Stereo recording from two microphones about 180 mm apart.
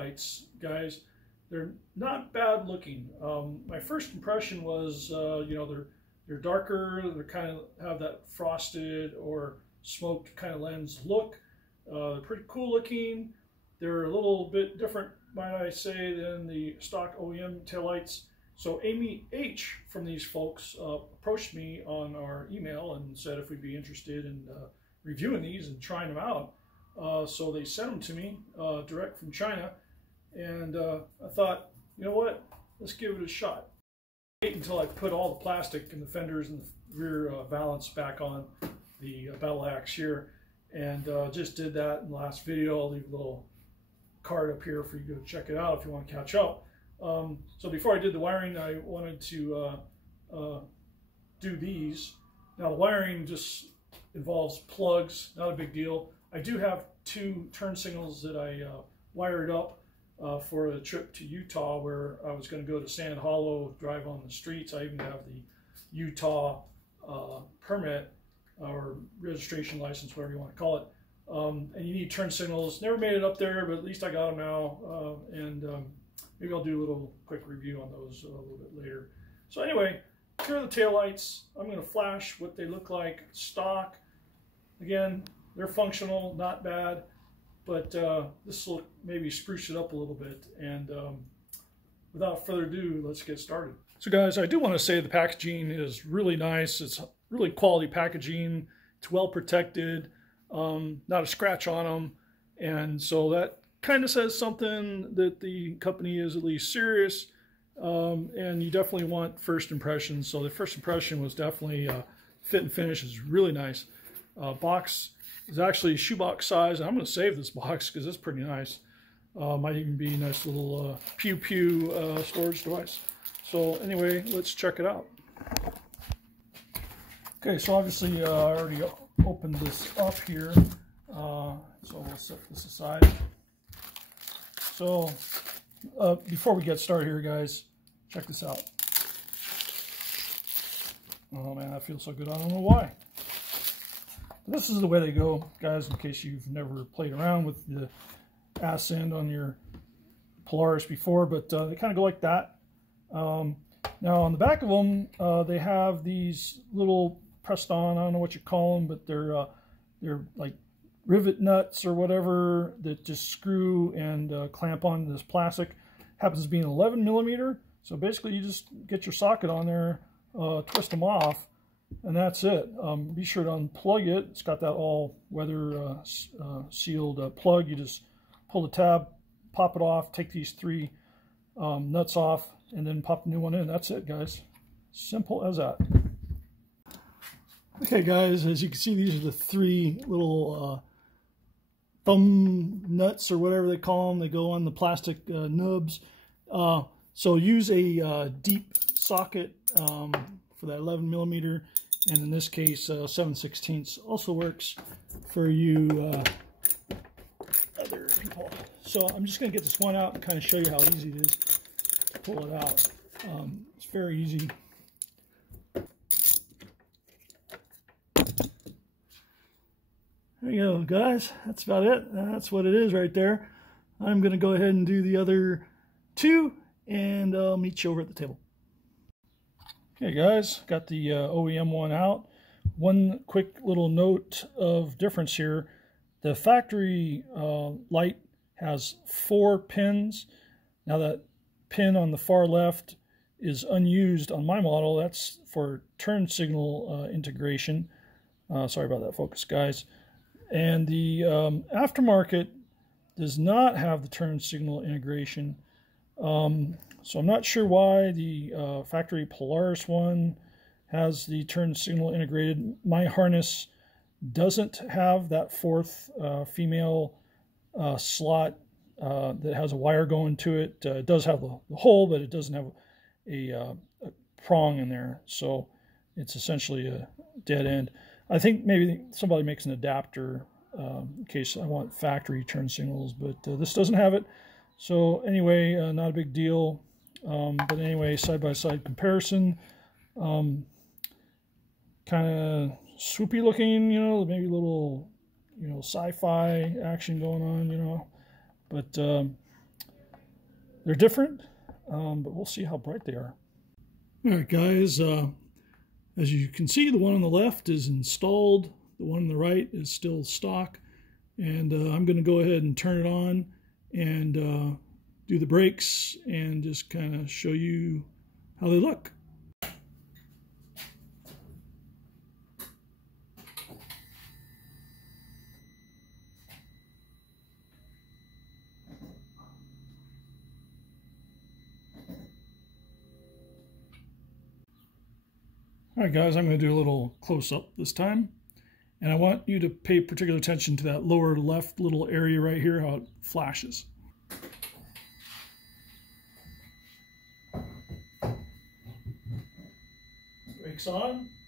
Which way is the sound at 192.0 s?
20° right (ahead or behind).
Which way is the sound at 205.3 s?
45° right (ahead or behind).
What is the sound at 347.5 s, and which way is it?
Thunk, centre (ahead or behind).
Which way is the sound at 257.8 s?
Centre (ahead or behind).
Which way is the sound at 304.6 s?
60° left (ahead or behind).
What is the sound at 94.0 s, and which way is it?
Speech, 5° right (ahead or behind).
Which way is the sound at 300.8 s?
Centre (ahead or behind).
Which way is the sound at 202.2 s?
30° right (ahead or behind).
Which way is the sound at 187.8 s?
20° right (ahead or behind).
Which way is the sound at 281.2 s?
5° left (ahead or behind).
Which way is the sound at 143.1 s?
30° right (ahead or behind).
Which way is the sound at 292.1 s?
Centre (ahead or behind).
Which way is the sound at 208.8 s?
40° right (ahead or behind).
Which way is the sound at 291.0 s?
5° left (ahead or behind).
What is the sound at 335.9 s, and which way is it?
Speech, 70° left (ahead or behind).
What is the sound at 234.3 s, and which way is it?
Speech, centre (ahead or behind).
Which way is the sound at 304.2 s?
55° left (ahead or behind).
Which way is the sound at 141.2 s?
15° right (ahead or behind).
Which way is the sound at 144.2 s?
10° right (ahead or behind).